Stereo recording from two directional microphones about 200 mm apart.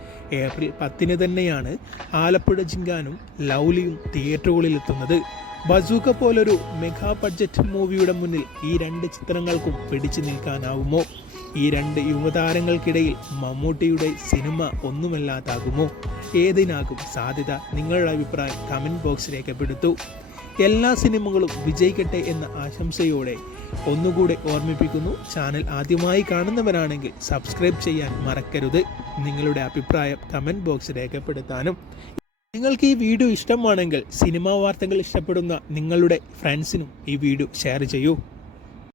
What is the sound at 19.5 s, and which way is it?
Speech, 50° left (ahead or behind).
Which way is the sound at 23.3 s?
Centre (ahead or behind).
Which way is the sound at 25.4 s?
45° left (ahead or behind).